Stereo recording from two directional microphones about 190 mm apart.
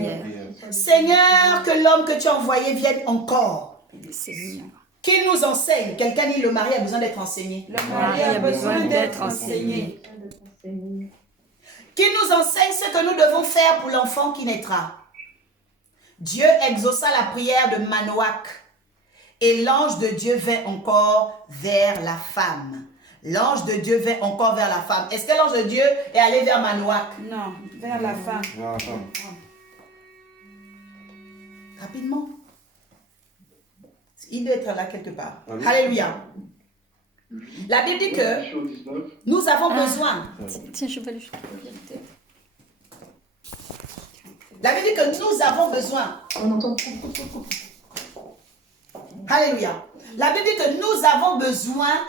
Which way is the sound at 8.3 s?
10° right (ahead or behind).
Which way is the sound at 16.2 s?
20° left (ahead or behind).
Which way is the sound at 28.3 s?
15° right (ahead or behind).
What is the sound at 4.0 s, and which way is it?
Speech, 15° right (ahead or behind).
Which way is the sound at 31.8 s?
20° left (ahead or behind).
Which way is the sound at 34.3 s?
20° left (ahead or behind).